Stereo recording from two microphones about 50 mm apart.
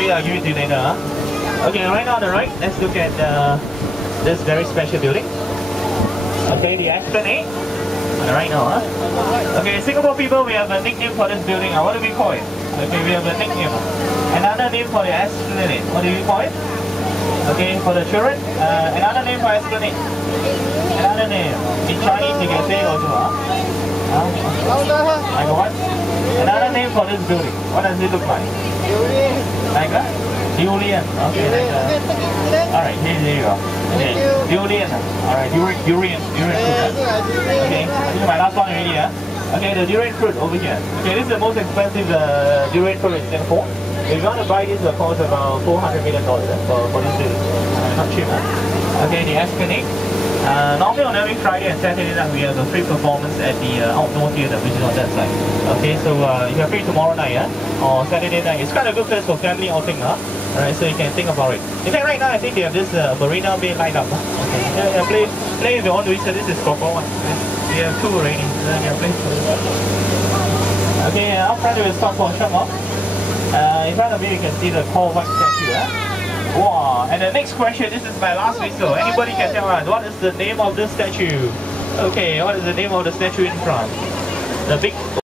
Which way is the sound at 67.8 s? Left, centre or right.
Left.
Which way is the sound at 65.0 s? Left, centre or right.
Centre.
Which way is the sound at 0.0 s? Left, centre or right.
Centre.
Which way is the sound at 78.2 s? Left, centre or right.
Centre.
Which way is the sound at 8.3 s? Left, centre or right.
Centre.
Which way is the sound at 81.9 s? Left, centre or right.
Left.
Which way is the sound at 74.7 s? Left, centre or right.
Centre.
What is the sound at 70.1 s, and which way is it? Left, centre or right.
Vehicle, right.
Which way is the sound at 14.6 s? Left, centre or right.
Centre.